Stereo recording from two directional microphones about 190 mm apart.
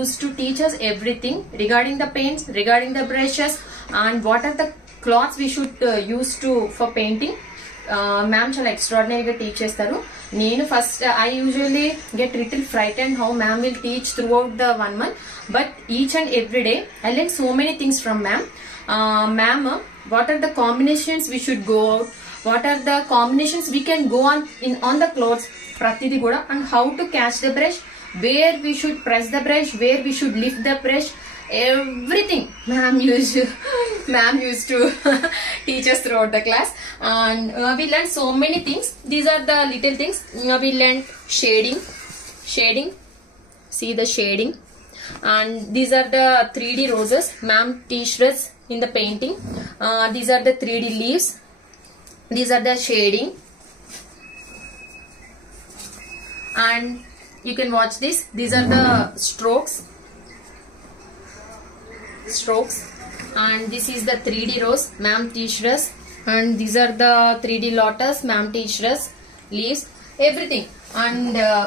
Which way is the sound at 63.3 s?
30° left (ahead or behind).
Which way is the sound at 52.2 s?
20° left (ahead or behind).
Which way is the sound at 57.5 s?
15° left (ahead or behind).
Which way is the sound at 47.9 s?
30° left (ahead or behind).